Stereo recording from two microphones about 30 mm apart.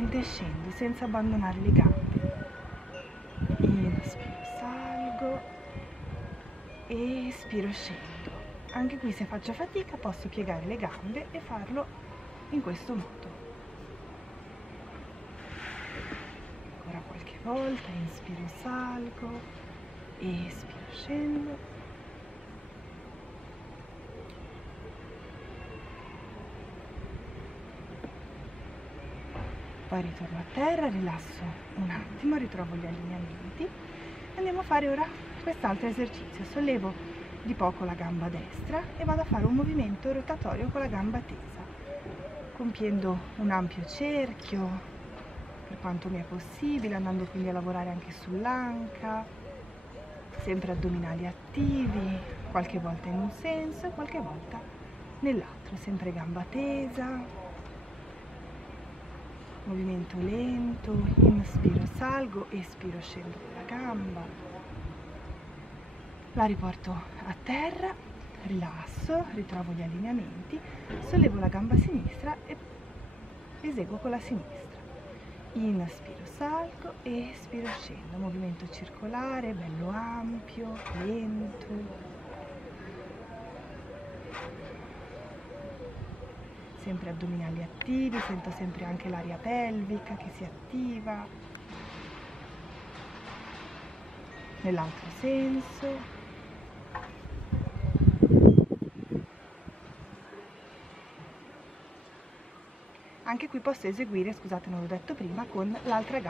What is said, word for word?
Scendi senza abbandonare le gambe, inspiro, salgo, espiro, scendo. Anche qui, se faccio fatica, posso piegare le gambe e farlo in questo modo. Ancora qualche volta, inspiro, salgo, espiro, scendo. Poi ritorno a terra, rilasso un attimo, ritrovo gli allineamenti. Andiamo a fare ora quest'altro esercizio. Sollevo di poco la gamba destra e vado a fare un movimento rotatorio con la gamba tesa, compiendo un ampio cerchio per quanto mi è possibile, andando quindi a lavorare anche sull'anca, sempre addominali attivi, qualche volta in un senso e qualche volta nell'altro, sempre gamba tesa. Movimento lento, inspiro, salgo, espiro, scendo con la gamba, la riporto a terra, rilasso, ritrovo gli allineamenti, sollevo la gamba sinistra e eseguo con la sinistra. Inspiro, salgo, espiro, scendo, movimento circolare, bello ampio, lento. Sempre addominali attivi, sento sempre anche l'aria pelvica che si attiva. Nell'altro senso. Anche qui posso eseguire, scusate non l'ho detto prima, con l'altra gamba.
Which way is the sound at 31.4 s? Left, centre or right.
Centre.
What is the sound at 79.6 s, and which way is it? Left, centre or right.
Speech, centre.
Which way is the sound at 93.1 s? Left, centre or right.
Centre.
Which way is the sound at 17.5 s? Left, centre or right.
Centre.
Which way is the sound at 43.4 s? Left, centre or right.
Centre.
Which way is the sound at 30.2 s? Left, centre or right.
Centre.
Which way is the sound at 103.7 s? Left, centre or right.
Right.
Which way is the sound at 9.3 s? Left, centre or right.
Centre.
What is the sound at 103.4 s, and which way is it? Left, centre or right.
Speech, centre.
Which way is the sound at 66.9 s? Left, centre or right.
Centre.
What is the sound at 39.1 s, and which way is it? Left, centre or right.
Speech, centre.